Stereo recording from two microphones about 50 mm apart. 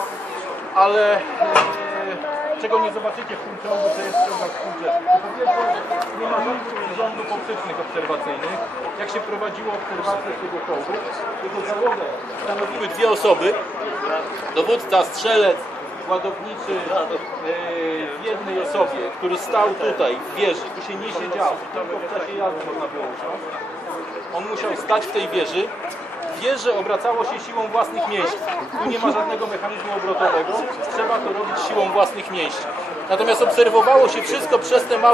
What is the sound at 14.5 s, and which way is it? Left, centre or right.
Speech, centre.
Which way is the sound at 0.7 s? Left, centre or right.
Centre.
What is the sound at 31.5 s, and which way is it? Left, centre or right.
Speech, centre.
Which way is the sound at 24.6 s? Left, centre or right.
Centre.